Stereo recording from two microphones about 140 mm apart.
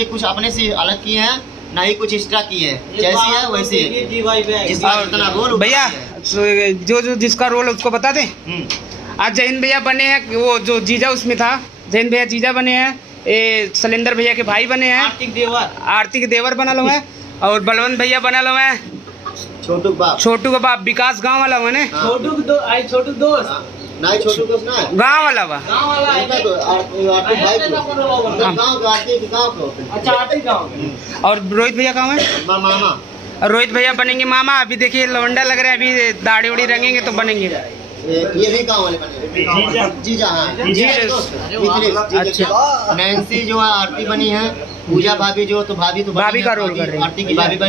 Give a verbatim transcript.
कुछ अपने से अलग किए हैं, ना ही कुछ एक्स्ट्रा किए हैं, जैसी है वैसी है। जिसका उतना रोल भैया, जो जो जिसका रोल है उसको बता दें। आज जैन भैया बने हैं, वो जो जीजा उसमें था, जैन भैया जीजा बने हैं, ये शैलेंद्र भैया के भाई बने हैं, आरती देवर आरती के देवर बना लो है, और बलवंत भैया बना लो है, छोटू बाप छोटू का बाप विकास गांव वाला हुआ ने, छोटू दो आई छोटू दोस्त नहीं, छोटू दोस्त ना गांव वाला बा, गांव वाला है तो आरती भाई को गांव का आरती गांव को, अच्छा आरती गांव। और रोहित भैया कहाँ है? मामा। रोहित भैया बनेंगे मामा। अभी देखिए लौंडा लग रहा है, अभी दाढ़ी उड़ी रंगेंगे तो बनेंगे। ये भी गांव वाले बने, जीजा जीजा हाँ जीजा। अच्छा नैन्सी जो है आरती बनी है, पूजा भाभी जो तो भाभी तो भाभी का रोल कर रही है, आरती की भाभी बनी।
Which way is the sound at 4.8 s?
10° left (ahead or behind).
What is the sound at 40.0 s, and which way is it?
A woman's voice, 85° left.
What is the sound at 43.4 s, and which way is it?
Speech, 10° left (ahead or behind).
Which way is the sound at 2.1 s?
5° left (ahead or behind).